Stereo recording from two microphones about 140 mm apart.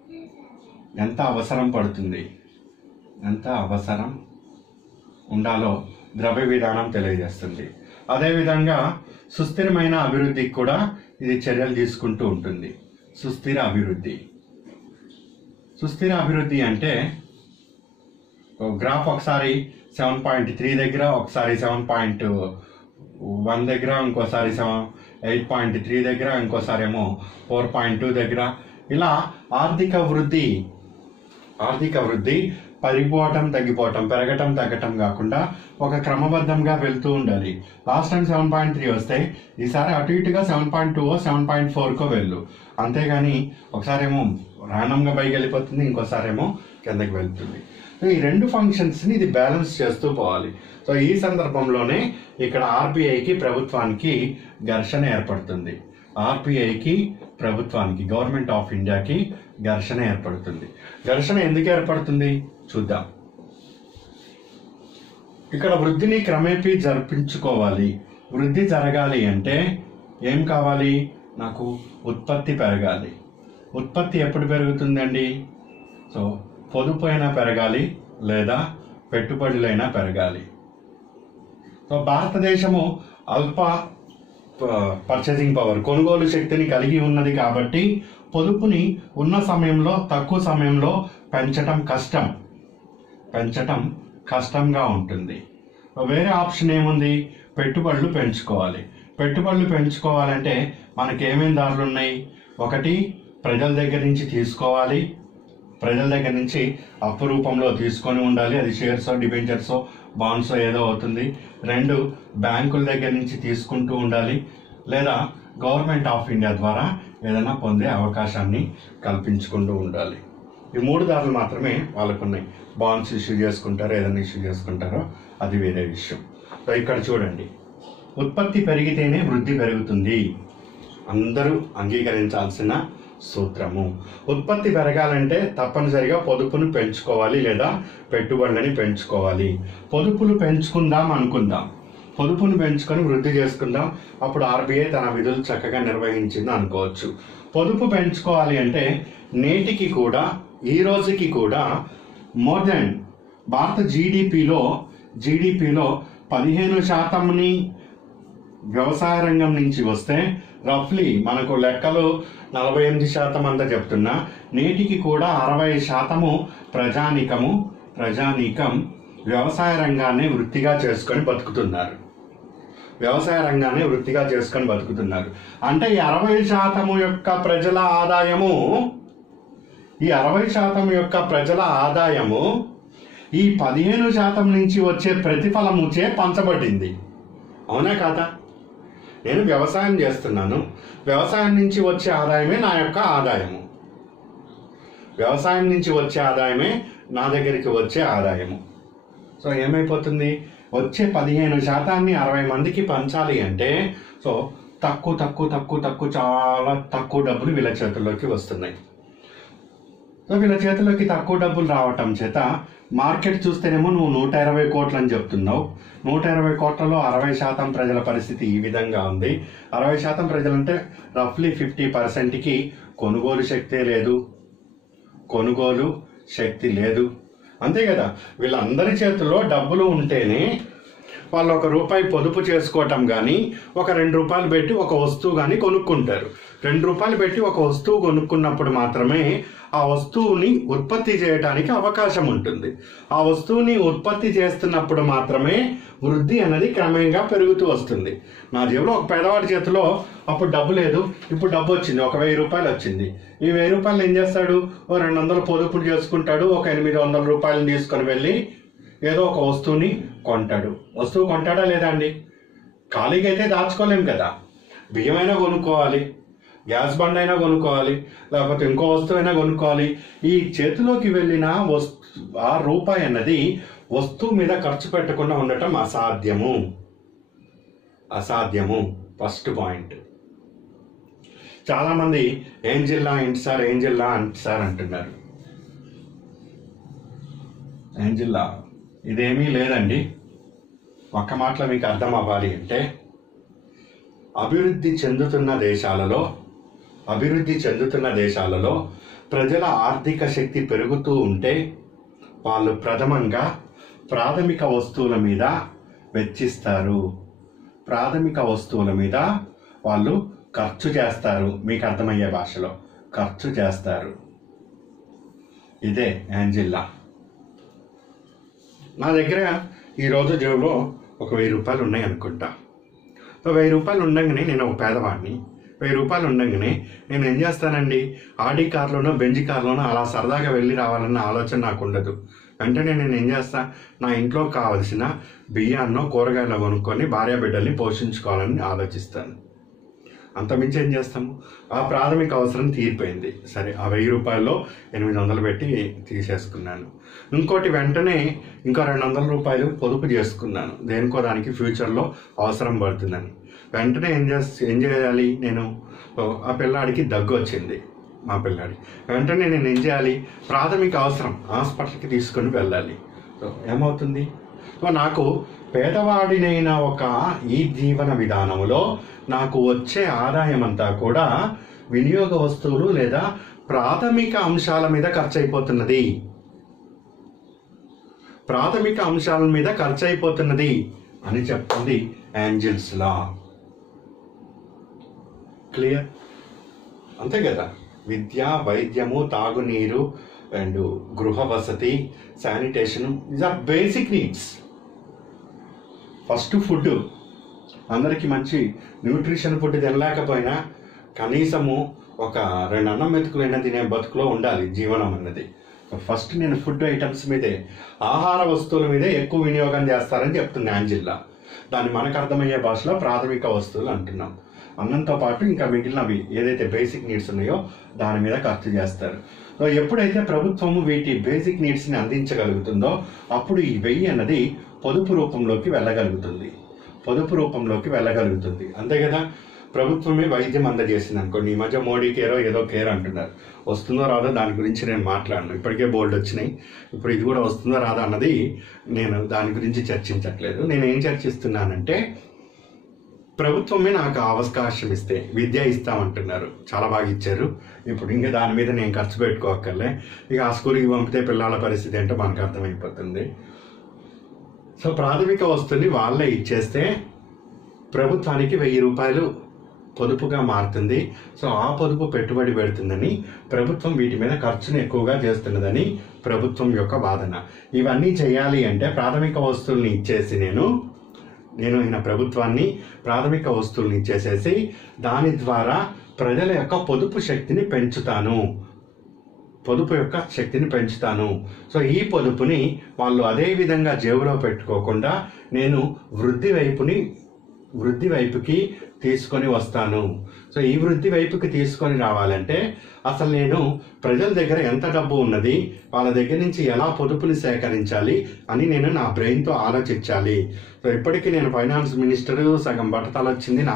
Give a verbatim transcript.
ఎంత అవసరం పడుతుంది, ఎంత అవసరం ఉండాలో ద్రవ్య విధానం తెలియజేస్తుంది. అదేవిధంగా సుస్థిరమైన అభివృద్ధికి కూడా ఇది చర్యలు తీసుకుంటూ ఉంటుంది. సుస్థిర అభివృద్ధి సుస్థిర అభివృద్ధి అంటే గ్రాఫ్ ఒకసారి సెవెన్ పాయింట్ త్రీ దగ్గర, ఒకసారి సెవెన్ పాయింట్ వన్ దగ్గర, ఇంకోసారి సెవెన్ ఎయిట్ పాయింట్ త్రీ దగ్గర, ఇంకోసారి ఏమో ఫోర్ పాయింట్ టూ దగ్గర, ఇలా ఆర్థిక వృద్ధి ఆర్థిక వృద్ధి పెరిగిపోవటం తగ్గిపోవటం, పెరగటం తగ్గటం కాకుండా ఒక క్రమబద్ధంగా వెళ్తూ ఉండాలి. Last time seven point three వస్తే ఈసారి అటు ఇటుగా seven point two seven point ఫోర్కో వెళ్ళు, అంతేగాని ఒకసారి ఏమో రాండంగా పైకి వెళ్ళిపోతుంది, ఇంకోసారి ఏమో కిందకి వెళ్తుంది. సో ఈ రెండు ఫంక్షన్స్ని ఇది బ్యాలెన్స్ చేస్తూ పోవాలి. సో ఈ సందర్భంలోనే ఇక్కడ ఆర్బీఐకి ప్రభుత్వానికి ఘర్షణ ఏర్పడుతుంది. ఆర్బీఐకి ప్రభుత్వానికి, గవర్నమెంట్ ఆఫ్ ఇండియాకి ఘర్షణ ఏర్పడుతుంది. ఘర్షణ ఎందుకు ఏర్పడుతుంది చూద్దాం. ఇక్కడ వృద్ధిని క్రమేపీ జరిపించుకోవాలి. వృద్ధి జరగాలి అంటే ఏం కావాలి? నాకు ఉత్పత్తి పెరగాలి. ఉత్పత్తి ఎప్పుడు పెరుగుతుందండి? సో పొదుపు అయినా పెరగాలి లేదా పెట్టుబడులైనా పెరగాలి. సో భారతదేశము అల్ప పర్చేసింగ్ పవర్, కొనుగోలు శక్తిని కలిగి ఉన్నది కాబట్టి పొదుపుని ఉన్న సమయంలో తక్కువ సమయంలో పెంచటం కష్టం పెంచటం కష్టంగా ఉంటుంది. వేరే ఆప్షన్ ఏముంది? పెట్టుబడులు పెంచుకోవాలి. పెట్టుబడులు పెంచుకోవాలంటే మనకి ఏమేమి దారులు ఉన్నాయి? ఒకటి, ప్రజల దగ్గర నుంచి తీసుకోవాలి. ప్రజల దగ్గర నుంచి అప్పు రూపంలో తీసుకొని ఉండాలి, అది షేర్సో డిబెంచర్సో బాండ్సో ఏదో అవుతుంది. రెండు, బ్యాంకుల దగ్గర నుంచి తీసుకుంటూ ఉండాలి, లేదా గవర్నమెంట్ ఆఫ్ ఇండియా ద్వారా ఏదైనా పొందే అవకాశాన్ని కల్పించుకుంటూ ఉండాలి. ఈ మూడు దారులు మాత్రమే వాళ్ళకు ఉన్నాయి. బాండ్స్ ఇష్యూ చేసుకుంటారో ఏదైనా ఇష్యూ చేసుకుంటారో అది వేరే విషయం. సో ఇక్కడ చూడండి, ఉత్పత్తి పెరిగితేనే వృద్ధి పెరుగుతుంది. అందరూ అంగీకరించాల్సిన సూత్రము. ఉత్పత్తి పెరగాలంటే తప్పనిసరిగా పొదుపును పెంచుకోవాలి లేదా పెట్టుబడులని పెంచుకోవాలి. పొదుపులు పెంచుకుందాం అనుకుందాం, పొదుపును పెంచుకొని వృద్ధి చేసుకుందాం, అప్పుడు ఆర్బీఐ తన విధులు చక్కగా నిర్వహించింది అనుకోవచ్చు. పొదుపు పెంచుకోవాలి అంటే నేటికి కూడా, ఈ రోజుకి కూడా మోర్ దెన్ భారత జీడిపిలో జీడిపిలో పదిహేను శాతంని వ్యవసాయ రంగం నుంచి వస్తే రఫ్లీ మనకు లెక్కలు నలభై ఎనిమిది శాతం అంతా చెప్తున్నా, నేటికి కూడా అరవై శాతము ప్రజానీకము ప్రజానీకం వ్యవసాయ రంగాన్ని వృత్తిగా చేసుకొని బతుకుతున్నారు. వ్యవసాయ రంగాన్ని వృత్తిగా చేసుకొని బతుకుతున్నారు అంటే ఈ అరవై శాతము యొక్క ప్రజల ఆదాయము ఈ అరవై శాతం యొక్క ప్రజల ఆదాయము ఈ పదిహేను శాతం నుంచి వచ్చే ప్రతిఫలముచే పంచబడింది. అవునా కాదా? నేను వ్యవసాయం చేస్తున్నాను, వ్యవసాయం నుంచి వచ్చే ఆదాయమే నా యొక్క ఆదాయము. వ్యవసాయం నుంచి వచ్చే ఆదాయమే నా దగ్గరికి వచ్చే ఆదాయము. సో ఏమైపోతుంది? వచ్చే పదిహేను శాతాన్ని అరవై మందికి పంచాలి అంటే సో తక్కువ తక్కువ తక్కువ తక్కువ చాలా తక్కువ డబ్బులు వీళ్ళ చేతుల్లోకి వస్తున్నాయి. సో వీళ్ళ చేతుల్లోకి తక్కువ డబ్బులు రావటం చేత మార్కెట్ చూస్తేనేమో నువ్వు నూట ఇరవై కోట్లు అని చెప్తున్నావు. నూట ఇరవై కోట్లలో అరవై శాతం ప్రజల పరిస్థితి ఈ విధంగా ఉంది. అరవై శాతం ప్రజలంటే రఫ్లీ ఫిఫ్టీ పర్సెంట్కి కొనుగోలు శక్తే లేదు, కొనుగోలు శక్తి లేదు. అంతే కదా? వీళ్ళందరి చేతుల్లో డబ్బులు ఉంటేనే వాళ్ళు ఒక రూపాయి పొదుపు చేసుకోవటం కానీ, ఒక రెండు రూపాయలు పెట్టి ఒక వస్తువు కానీ కొనుక్కుంటారు. రెండు రూపాయలు పెట్టి ఒక వస్తువు కొనుక్కున్నప్పుడు మాత్రమే ఆ వస్తువుని ఉత్పత్తి చేయడానికి అవకాశం ఉంటుంది. ఆ వస్తువుని ఉత్పత్తి చేస్తున్నప్పుడు మాత్రమే వృద్ధి అనేది క్రమంగా పెరుగుతూ వస్తుంది. నా జేబులో ఒక పేదవాడి చేతిలో అప్పుడు డబ్బు లేదు, ఇప్పుడు డబ్బు వచ్చింది, ఒక వెయ్యి రూపాయలు వచ్చింది. ఈ వెయ్యి రూపాయలు ఏం చేస్తాడు? ఓ రెండు వందలు పొదుపులు చేసుకుంటాడు, ఒక ఎనిమిది వందల రూపాయలు తీసుకొని వెళ్ళి ఏదో ఒక వస్తువుని కొంటాడు. వస్తువు కొంటాడా లేదా అండి? ఖాళీగా అయితే దాచుకోలేం కదా, బియ్యమైనా కొనుక్కోవాలి, గ్యాస్ బండ్ అయినా కొనుక్కోవాలి, లేకపోతే ఇంకో వస్తువైనా కొనుక్కోవాలి. ఈ చేతిలోకి వెళ్ళిన వస్తు ఆ రూపాయి అన్నది వస్తువు మీద ఖర్చు పెట్టకుండా ఉండటం అసాధ్యము అసాధ్యము ఫస్ట్ పాయింట్. చాలామంది ఏం జిల్లా ఏంటి సార్, ఏం జిల్లా అంటే సార్ అంటున్నారు. ఏం జిల్లా ఇదేమీ లేదండి. ఒక్క మాటలో మీకు అర్థం అవ్వాలి అంటే, అభివృద్ధి చెందుతున్న దేశాలలో అభివృద్ధి చెందుతున్న దేశాలలో ప్రజల ఆర్థిక శక్తి పెరుగుతూ ఉంటే వాళ్ళు ప్రథమంగా ప్రాథమిక వస్తువుల మీద వెచ్చిస్తారు, ప్రాథమిక వస్తువుల మీద వాళ్ళు ఖర్చు చేస్తారు. మీకు అర్థమయ్యే భాషలో ఖర్చు చేస్తారు. ఇదే యాంజిల్లా. నా దగ్గర ఈరోజు జేబులో ఒక వెయ్యి రూపాయలు ఉన్నాయి అనుకుంటా. సో వెయ్యి రూపాయలు ఉండగానే నేను ఒక పేదవాడిని, వెయ్యి రూపాయలు ఉండగానే నేను ఏం చేస్తానండి, ఆడి కార్లోనో బెంజ్ కార్లోనో అలా సరదాగా వెళ్ళి రావాలన్న ఆలోచన నాకు ఉండదు. వెంటనే నేను ఏం చేస్తా, నా ఇంట్లో కావాల్సిన బియ్యాన్నో కూరగాయలు కొనుక్కొని భార్య బిడ్డల్ని పోషించుకోవాలని ఆలోచిస్తాను. అంతమించి ఏం చేస్తాము, ఆ ప్రాథమిక అవసరం తీరిపోయింది. సరే, ఆ వెయ్యి రూపాయల్లో ఎనిమిది వందలు పెట్టి తీసేసుకున్నాను. ఇంకోటి వెంటనే ఇంకో రెండు వందల రూపాయలు పొదుపు చేసుకున్నాను, దేనికో దానికి ఫ్యూచర్లో అవసరం పడుతుందని. వెంటనే ఏం చేస్త ఏం చేయాలి నేను, ఆ పిల్లాడికి దగ్గు వచ్చింది, మా పిల్లాడి వెంటనే నేను ఏం చేయాలి, ప్రాథమిక అవసరం హాస్పిటల్కి తీసుకొని వెళ్ళాలి. సో ఏమవుతుంది, సో నాకు పేదవాడినైన ఒక ఈ జీవన విధానంలో నాకు వచ్చే ఆదాయం అంతా కూడా వినియోగ వస్తువులు లేదా ప్రాథమిక అంశాల మీద ఖర్చు అయిపోతున్నది ప్రాథమిక అంశాల మీద ఖర్చు అయిపోతున్నది అని చెప్తుంది యాంజిల్స్ లా. క్లియర్? అంతే కదా. విద్య, వైద్యము, తాగునీరు అండ్ గృహ వసతి, sanitation, these are basic needs. First food, అందరికీ మంచి న్యూట్రిషన్ ఫుడ్ తినలేకపోయినా కనీసము ఒక రెండు అన్నం మెతుకులైనా తినే బతుకులో ఉండాలి జీవనం అన్నది. ఫస్ట్ నేను ఫుడ్ ఐటమ్స్ మీదే, ఆహార వస్తువుల మీదే ఎక్కువ వినియోగం చేస్తారని చెప్తుంది యాంజిల్లా. దాన్ని మనకు అర్థమయ్యే భాషలో ప్రాథమిక వస్తువులు అంటున్నాం. అన్నంతో పాటు ఇంకా మిగిలినవి ఏదైతే బేసిక్ నీడ్స్ ఉన్నాయో దాని మీద ఖర్చు చేస్తారు. సో ఎప్పుడైతే ప్రభుత్వము వీటి బేసిక్ నీడ్స్ని అందించగలుగుతుందో అప్పుడు ఈ వెయ్యి అన్నది పొదుపు రూపంలోకి వెళ్ళగలుగుతుంది పొదుపు రూపంలోకి వెళ్ళగలుగుతుంది అంతే కదా. ప్రభుత్వమే వైద్యం అందజేసింది అనుకోండి, ఈ మధ్య మోడీ కేరో ఏదో కేర్ అంటున్నారు, వస్తుందో రాదో దాని గురించి నేను మాట్లాడను, ఇప్పటికే బోర్డు వచ్చినాయి, ఇప్పుడు ఇది కూడా వస్తుందో రాదో అన్నది నేను దాని గురించి చర్చించట్లేదు. నేను ఏం చర్చిస్తున్నానంటే, ప్రభుత్వమే నాకు అవకాశం ఇస్తే విద్య ఇస్తామంటున్నారు, చాలా బాగా ఇచ్చారు, ఇప్పుడు ఇంకా దాని మీద నేను ఖర్చు పెట్టుకోక్కర్లే, ఇక ఆ స్కూల్కి పంపితే పిల్లల పరిస్థితి ఏంటో మనకు అర్థమైపోతుంది. సో ప్రాథమిక వస్తువుని వాళ్ళే ఇచ్చేస్తే ప్రభుత్వానికి వెయ్యి రూపాయలు పొదుపుగా మారుతుంది. సో ఆ పొదుపు పెట్టుబడి పెడుతుందని ప్రభుత్వం వీటి మీద ఖర్చును ఎక్కువగా చేస్తున్నదని ప్రభుత్వం యొక్క వాదన. ఇవన్నీ చేయాలి అంటే ప్రాథమిక వస్తువుల్ని ఇచ్చేసి నేను నేను ఈయన ప్రభుత్వాన్ని ప్రాథమిక వస్తువుల్ని ఇచ్చేసేసి దాని ద్వారా ప్రజల యొక్క పొదుపు శక్తిని పెంచుతాను పొదుపు యొక్క శక్తిని పెంచుతాను సో ఈ పొదుపుని వాళ్ళు అదే విధంగా జేబులో పెట్టుకోకుండా నేను వృద్ధి వైపుని వృద్ధి వైపుకి తీసుకొని వస్తాను. సో ఈ వృద్ధి వైపుకి తీసుకొని రావాలంటే అసలు నేను ప్రజల దగ్గర ఎంత డబ్బు ఉన్నది, వాళ్ళ దగ్గర నుంచి ఎలా పొదుపుని సేకరించాలి అని నేను నా బ్రెయిన్తో ఆలోచించాలి. సో ఇప్పటికీ నేను ఫైనాన్స్ మినిస్టరు సగం బట్టతలు వచ్చింది.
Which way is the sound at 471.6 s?
25° left (ahead or behind).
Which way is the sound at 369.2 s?
10° left (ahead or behind).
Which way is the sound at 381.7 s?
10° left (ahead or behind).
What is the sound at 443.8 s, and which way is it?
Speech, 25° left (ahead or behind).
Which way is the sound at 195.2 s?
35° right (ahead or behind).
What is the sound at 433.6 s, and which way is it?
A man's voice, 10° right (ahead or behind).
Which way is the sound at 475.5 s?
5° left (ahead or behind).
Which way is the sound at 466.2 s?
20° left (ahead or behind).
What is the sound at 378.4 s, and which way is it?
Speech, 20° left (ahead or behind).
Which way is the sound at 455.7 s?
25° left (ahead or behind).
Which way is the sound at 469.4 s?
10° left (ahead or behind).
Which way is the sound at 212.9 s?
25° right (ahead or behind).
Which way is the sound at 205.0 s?
15° right (ahead or behind).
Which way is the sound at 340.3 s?
20° left (ahead or behind).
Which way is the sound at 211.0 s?
20° right (ahead or behind).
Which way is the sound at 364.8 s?
10° left (ahead or behind).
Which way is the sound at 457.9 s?
20° left (ahead or behind).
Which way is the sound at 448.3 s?
10° left (ahead or behind).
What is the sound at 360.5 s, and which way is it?
Speech, 10° left (ahead or behind).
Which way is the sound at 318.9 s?
10° right (ahead or behind).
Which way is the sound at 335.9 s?
10° left (ahead or behind).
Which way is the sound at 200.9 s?
20° right (ahead or behind).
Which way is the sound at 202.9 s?
40° right (ahead or behind).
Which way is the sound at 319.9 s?
5° left (ahead or behind).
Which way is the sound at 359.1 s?
10° left (ahead or behind).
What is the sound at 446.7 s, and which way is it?
Speech, 20° left (ahead or behind).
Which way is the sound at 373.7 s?
20° left (ahead or behind).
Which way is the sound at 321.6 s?
15° left (ahead or behind).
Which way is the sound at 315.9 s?
20° right (ahead or behind).